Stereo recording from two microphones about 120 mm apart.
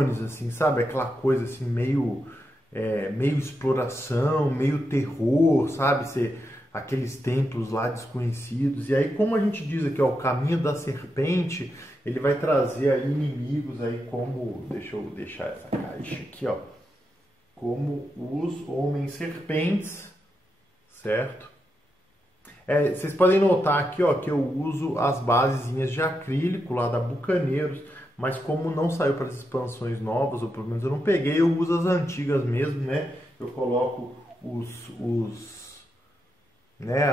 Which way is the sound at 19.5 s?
15° left (ahead or behind).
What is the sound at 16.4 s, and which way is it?
Speech, 5° left (ahead or behind).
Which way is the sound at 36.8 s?
25° left (ahead or behind).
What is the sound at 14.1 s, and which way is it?
A man's voice, 15° left (ahead or behind).